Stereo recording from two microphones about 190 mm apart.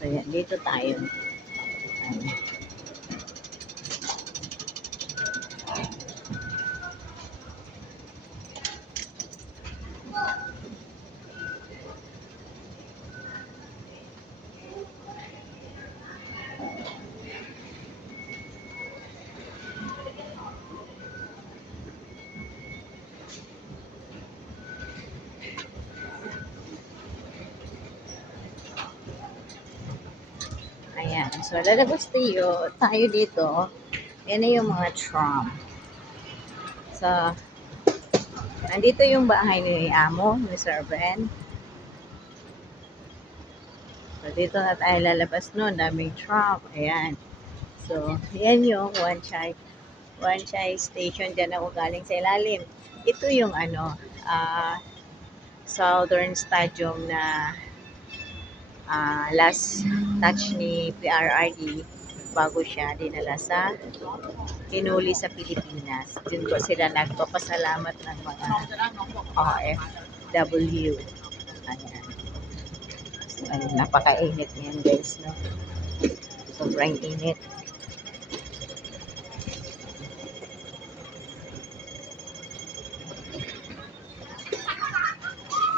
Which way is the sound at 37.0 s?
15° left (ahead or behind).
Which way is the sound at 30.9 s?
15° left (ahead or behind).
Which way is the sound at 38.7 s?
10° left (ahead or behind).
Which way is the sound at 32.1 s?
15° left (ahead or behind).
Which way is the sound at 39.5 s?
20° left (ahead or behind).